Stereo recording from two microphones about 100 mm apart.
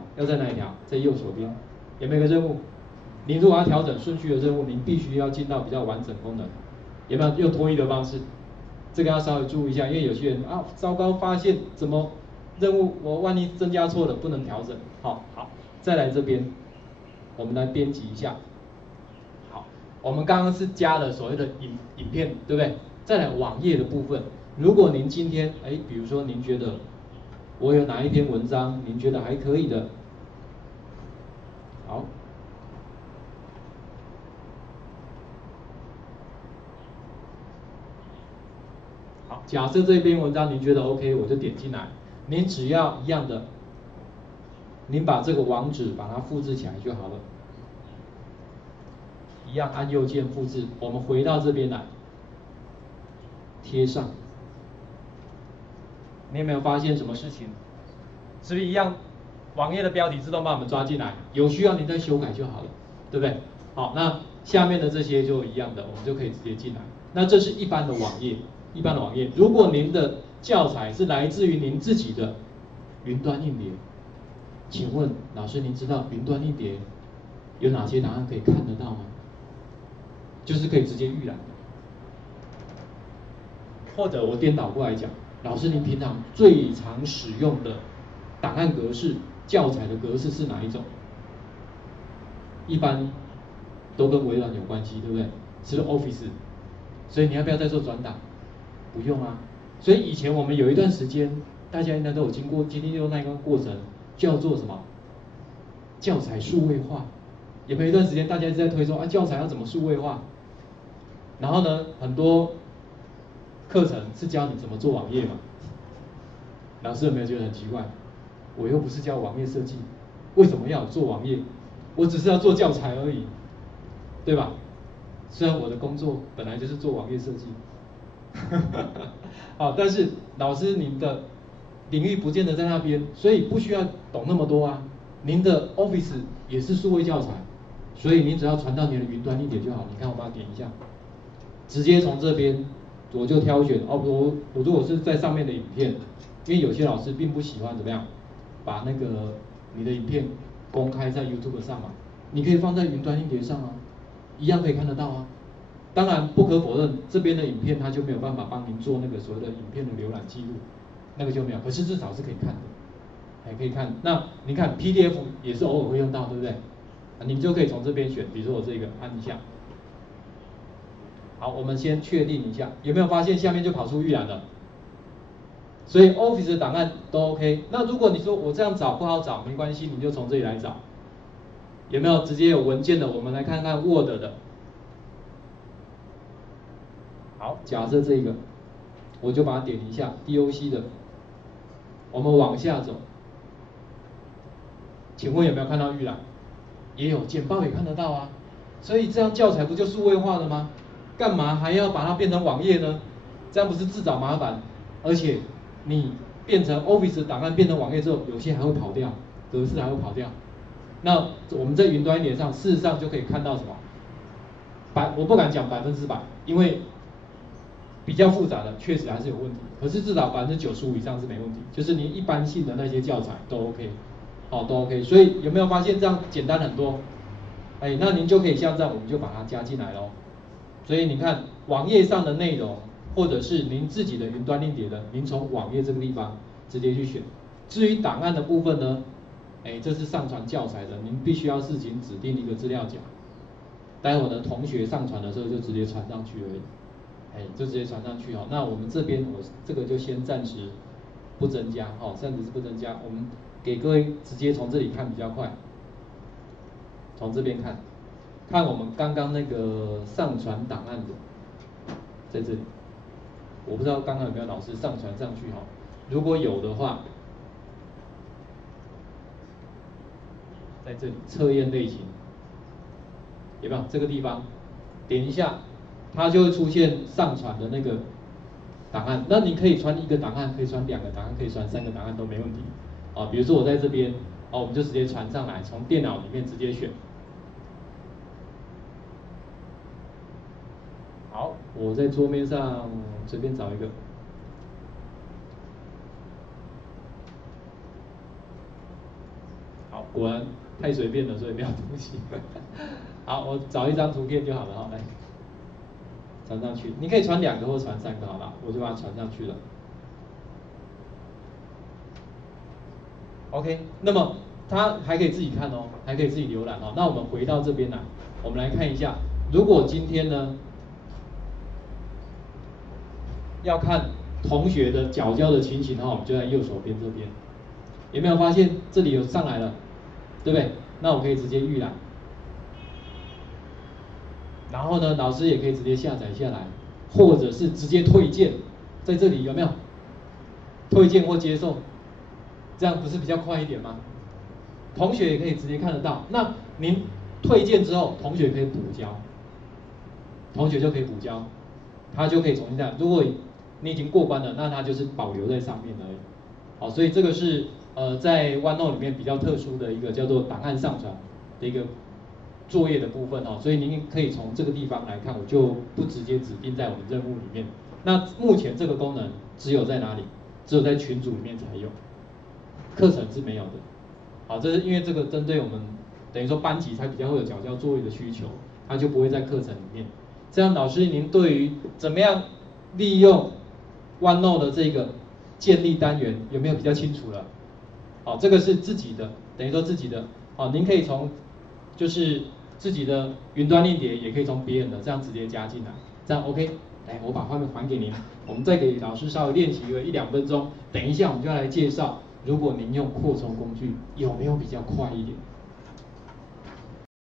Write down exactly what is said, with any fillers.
要在哪一条？在右手边。有没有个任务？你如果要调整顺序的任务，你必须要进到比较完整功能。有没有用拖移的方式？这个要稍微注意一下，因为有些人啊，糟糕，发现怎么任务我万一增加错了，不能调整。好，好，再来这边，我们来编辑一下。好，我们刚刚是加了所谓的影影片，对不对？再来网页的部分，如果您今天哎，比如说您觉得我有哪一篇文章，您觉得还可以的，好。好，假设这篇文章您觉得 OK， 我就点进来。您只要一样的，您把这个网址把它复制起来就好了。一样按右键复制，我们回到这边来，贴上。你有没有发现什么事情？是不是一样？网页的标题自动帮我们抓进来，有需要您再修改就好了，对不对？好，那下面的这些就一样的，我们就可以直接进来。那这是一般的网页。一般的网页，如果您的教材是来自于您自己的云端硬碟，请问老师，您知道云端硬碟有哪些档案可以看得到吗？就是可以直接预览的。或者我颠倒过来讲，老师，您平常最常使用的档案格式、教材的格式是哪一种？一般都跟微软有关系，对不对？是 Office， 所以你要不要再做转档？不用啊，所以以前我们有一段时间，大家应该都有经过经历过那一个过程，叫做什么？教材数位化。有没有一段时间大家一直在推说啊，教材要怎么数位化？然后呢，很多课程是教你怎么做网页嘛。老师有没有觉得很奇怪？我又不是教网页设计，为什么要做网页？我只是要做教材而已，对吧？虽然我的工作本来就是做网页设计。好，但是老师您的领域不见得在那边，所以不需要懂那么多啊。您的 Office 也是数位教材，所以您只要传到你的云端硬碟就好。你看我把它点一下，直接从这边我就挑选哦，我我如果是在上面的影片，因为有些老师并不喜欢怎么样，把那个你的影片公开在 YouTube 上嘛，你可以放在云端硬碟上啊，一样可以看得到啊。当然不可否认，这边的影片它就没有办法帮您做那个所谓的影片的浏览记录，那个就没有。可是至少是可以看的，还可以看。那你看 P D F 也是偶尔会用到，对不对？你就可以从这边选，比如说我这个按一下。好，我们先确定一下，有没有发现下面就跑出预览了？所以 Office 的档案都 OK。那如果你说我这样找不好找，没关系，你就从这里来找。有没有直接有文件的？我们来看看 Word 的。好，假设这个，我就把它点一下 D O C 的，我们往下走，请问有没有看到预览？也有，简报也看得到啊，所以这样教材不就数位化了吗？干嘛还要把它变成网页呢？这样不是自找麻烦？而且你变成 Office 档案变成网页之后，有些还会跑掉，格式还会跑掉。那我们在云端硬碟上，事实上就可以看到什么？百，我不敢讲百分之百，因为 比较复杂的确实还是有问题，可是至少百分之九十五以上是没问题，就是你一般性的那些教材都 OK， 好都 OK， 所以有没有发现这样简单很多？哎，那您就可以像这样，我们就把它加进来咯。所以你看网页上的内容，或者是您自己的云端硬碟的，您从网页这个地方直接去选。至于档案的部分呢，哎，这是上传教材的，您必须要自行指定一个资料夹。待会呢，同学上传的时候就直接传上去而已，哎，就直接传上去哦。那我们这边我这个就先暂时不增加，哦，暂时是不增加，我们给各位直接从这里看比较快，从这边看，看我们刚刚那个上传档案的，在这里，我不知道刚刚有没有老师上传上去哈，如果有的话，在这里测验类型。有没有这个地方点一下，它就会出现上传的那个档案。那你可以传一个档案，可以传两个档案，可以传三个档案都没问题。啊，比如说我在这边，啊，我们就直接传上来，从电脑里面直接选。好，我在桌面上随便找一个。好，果然太随便了，所以没有东西。好，我找一张图片就好了哈，来传上去。你可以传两个或传三个，好吧？我就把它传上去了。OK， 那么它还可以自己看哦，还可以自己浏览哦。那我们回到这边来，我们来看一下，如果今天呢要看同学的缴交的情形的话，我们就在右手边这边。有没有发现这里有上来了，对不对？那我可以直接预览。然后呢，老师也可以直接下载下来，或者是直接推荐，在这里有没有？推荐或接受，这样不是比较快一点吗？同学也可以直接看得到。那您推荐之后，同学可以补交，同学就可以补交，他就可以重新再。如果你已经过关了，那他就是保留在上面而已。好，所以这个是呃在 OneNote 里面比较特殊的一个叫做档案上传的一个作业的部分哦，所以您可以从这个地方来看，我就不直接指定在我们任务里面。那目前这个功能只有在哪里？只有在群组里面才有，课程是没有的。好，这是因为这个针对我们等于说班级才比较会有缴交作业的需求，它就不会在课程里面。这样老师您对于怎么样利用 OneNote 的这个建立单元有没有比较清楚了？好，这个是自己的，等于说自己的。好，您可以从就是自己的云端硬碟，也可以从别人的这样直接加进来，这样 OK。来，我把画面还给您，我们再给老师稍微练习个一两分钟。等一下我们就要来介绍，如果您用扩充工具有没有比较快一点？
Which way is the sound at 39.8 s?
Centre (ahead or behind).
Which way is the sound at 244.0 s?
5° left (ahead or behind).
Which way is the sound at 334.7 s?
5° left (ahead or behind).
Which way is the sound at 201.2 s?
Centre (ahead or behind).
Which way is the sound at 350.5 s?
Centre (ahead or behind).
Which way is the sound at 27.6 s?
5° left (ahead or behind).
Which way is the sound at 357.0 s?
Centre (ahead or behind).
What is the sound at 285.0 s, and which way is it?
A man's voice, 5° left (ahead or behind).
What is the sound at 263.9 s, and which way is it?
A man's voice, centre (ahead or behind).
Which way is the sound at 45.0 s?
5° left (ahead or behind).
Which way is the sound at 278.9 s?
5° left (ahead or behind).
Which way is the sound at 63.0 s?
Centre (ahead or behind).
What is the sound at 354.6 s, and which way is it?
A man's voice, 5° left (ahead or behind).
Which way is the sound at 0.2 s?
Centre (ahead or behind).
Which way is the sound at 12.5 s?
5° left (ahead or behind).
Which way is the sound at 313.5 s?
Centre (ahead or behind).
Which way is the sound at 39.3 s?
Centre (ahead or behind).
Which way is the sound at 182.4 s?
Centre (ahead or behind).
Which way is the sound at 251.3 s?
Centre (ahead or behind).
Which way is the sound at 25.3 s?
5° left (ahead or behind).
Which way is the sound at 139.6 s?
Centre (ahead or behind).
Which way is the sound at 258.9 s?
Centre (ahead or behind).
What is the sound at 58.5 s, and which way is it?
A man's voice, centre (ahead or behind).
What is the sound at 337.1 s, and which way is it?
Speech, 50° right (ahead or behind).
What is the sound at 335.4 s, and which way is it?
Speech, 50° right (ahead or behind).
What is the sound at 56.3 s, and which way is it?
A man's voice, 5° right (ahead or behind).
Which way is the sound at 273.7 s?
5° left (ahead or behind).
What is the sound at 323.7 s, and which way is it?
A man's voice, centre (ahead or behind).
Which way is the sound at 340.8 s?
Centre (ahead or behind).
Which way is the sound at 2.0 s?
Centre (ahead or behind).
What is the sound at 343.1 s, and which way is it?
A man's voice, 5° left (ahead or behind).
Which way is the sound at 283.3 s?
50° right (ahead or behind).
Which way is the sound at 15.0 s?
5° left (ahead or behind).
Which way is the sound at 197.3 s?
Centre (ahead or behind).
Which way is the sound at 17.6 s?
Centre (ahead or behind).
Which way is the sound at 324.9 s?
50° right (ahead or behind).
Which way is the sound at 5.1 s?
5° left (ahead or behind).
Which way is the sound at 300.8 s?
Centre (ahead or behind).